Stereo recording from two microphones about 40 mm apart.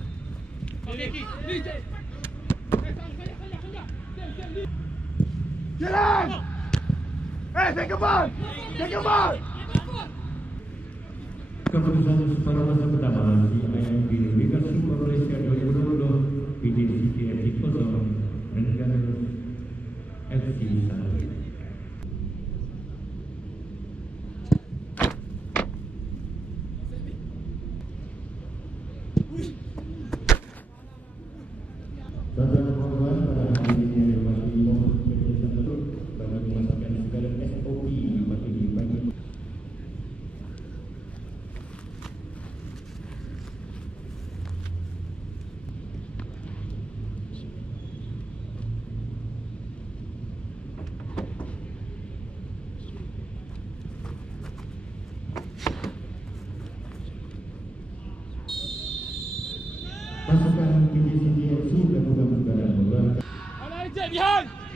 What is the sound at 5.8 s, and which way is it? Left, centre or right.
Speech, centre.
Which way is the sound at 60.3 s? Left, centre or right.
Left.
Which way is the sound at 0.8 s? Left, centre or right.
Left.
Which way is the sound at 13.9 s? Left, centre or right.
Left.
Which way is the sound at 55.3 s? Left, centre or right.
Centre.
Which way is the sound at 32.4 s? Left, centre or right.
Left.